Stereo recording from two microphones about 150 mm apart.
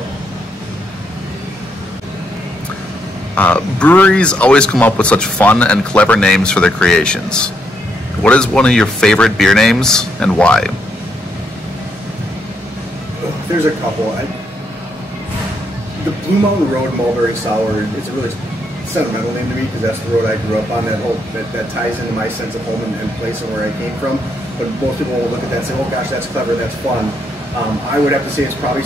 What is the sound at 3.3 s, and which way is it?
Speech, 10° left (ahead or behind).